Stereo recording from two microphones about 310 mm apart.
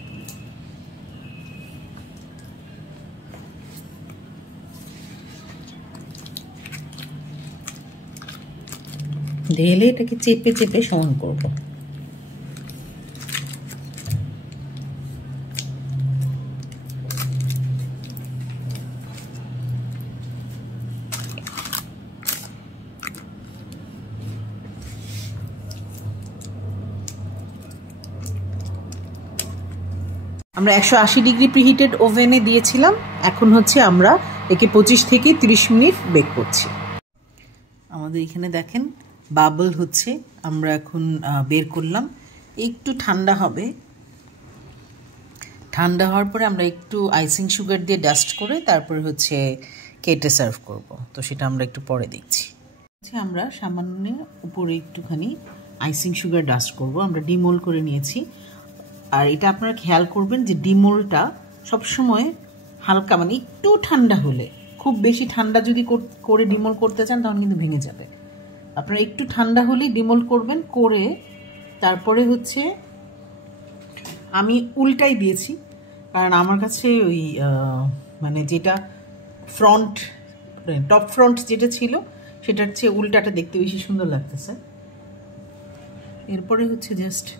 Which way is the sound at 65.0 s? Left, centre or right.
Centre.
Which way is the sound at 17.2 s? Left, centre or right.
Centre.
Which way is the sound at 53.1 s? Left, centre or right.
Centre.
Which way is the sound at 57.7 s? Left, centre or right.
Centre.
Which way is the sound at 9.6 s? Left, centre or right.
Left.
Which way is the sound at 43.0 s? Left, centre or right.
Right.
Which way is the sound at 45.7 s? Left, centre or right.
Centre.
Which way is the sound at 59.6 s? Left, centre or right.
Centre.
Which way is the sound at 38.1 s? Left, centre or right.
Centre.